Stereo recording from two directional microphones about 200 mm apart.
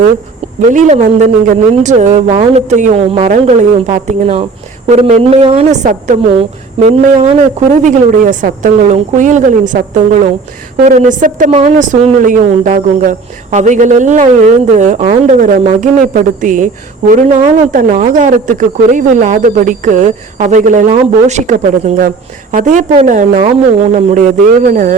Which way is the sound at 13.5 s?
40° right (ahead or behind).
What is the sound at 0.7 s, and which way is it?
A woman's voice, 35° right (ahead or behind).